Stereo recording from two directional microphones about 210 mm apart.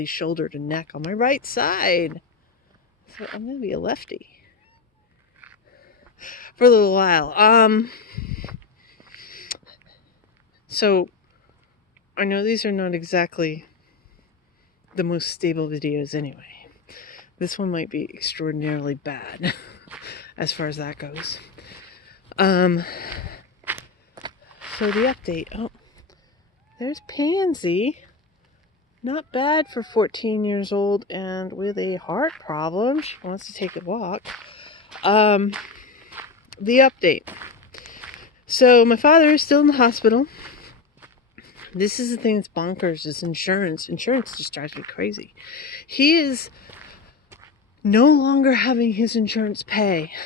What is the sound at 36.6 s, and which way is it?
Speech, 40° left (ahead or behind).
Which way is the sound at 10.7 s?
45° left (ahead or behind).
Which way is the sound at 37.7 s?
40° left (ahead or behind).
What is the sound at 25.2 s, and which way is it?
Speech, 40° left (ahead or behind).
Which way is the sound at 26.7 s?
15° left (ahead or behind).